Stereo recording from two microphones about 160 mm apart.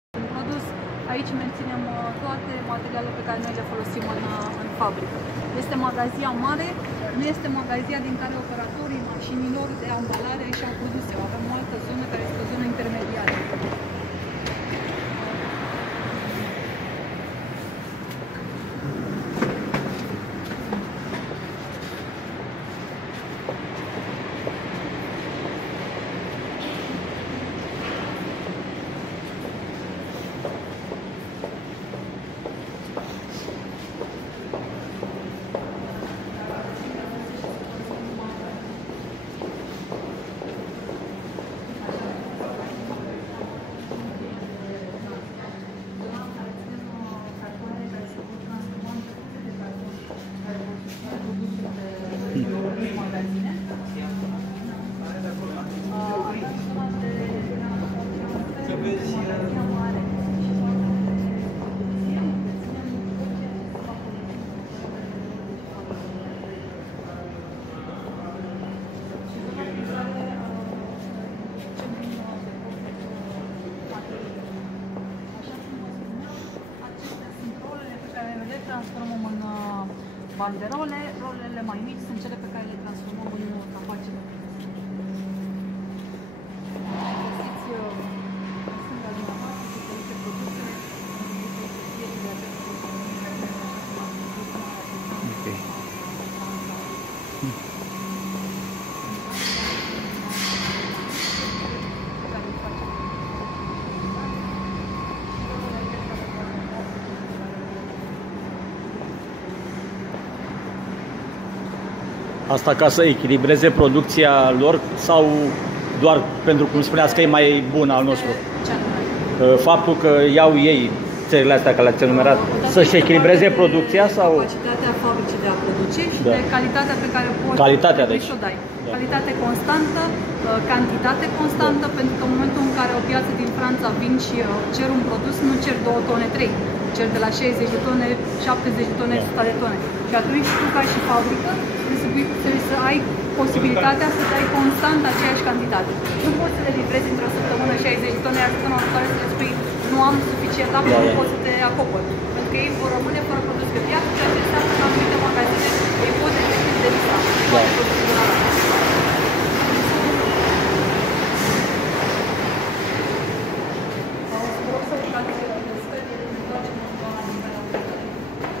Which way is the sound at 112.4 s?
25° right (ahead or behind).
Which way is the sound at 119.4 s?
30° right (ahead or behind).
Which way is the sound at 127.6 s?
40° right (ahead or behind).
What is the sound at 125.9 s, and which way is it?
Speech, 15° left (ahead or behind).